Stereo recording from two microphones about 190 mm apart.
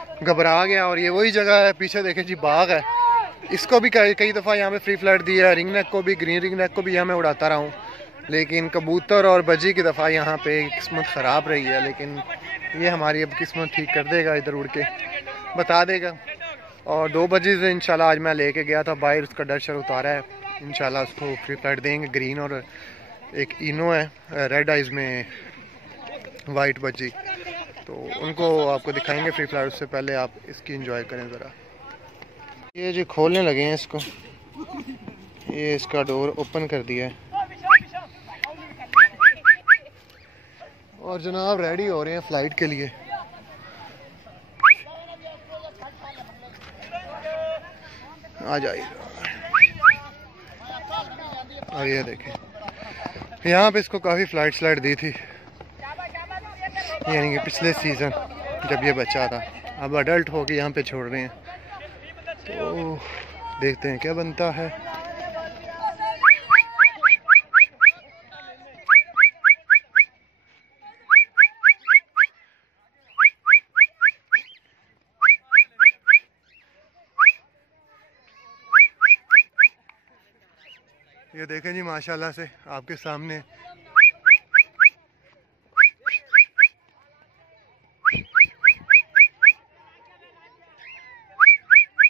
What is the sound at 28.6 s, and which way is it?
Speech, 5° left (ahead or behind).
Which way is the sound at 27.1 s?
45° left (ahead or behind).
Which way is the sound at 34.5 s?
30° right (ahead or behind).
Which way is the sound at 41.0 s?
25° left (ahead or behind).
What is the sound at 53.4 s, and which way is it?
Speech, 10° left (ahead or behind).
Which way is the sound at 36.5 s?
5° left (ahead or behind).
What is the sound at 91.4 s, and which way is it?
Whistling, 15° left (ahead or behind).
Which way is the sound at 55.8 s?
10° right (ahead or behind).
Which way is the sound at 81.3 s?
10° left (ahead or behind).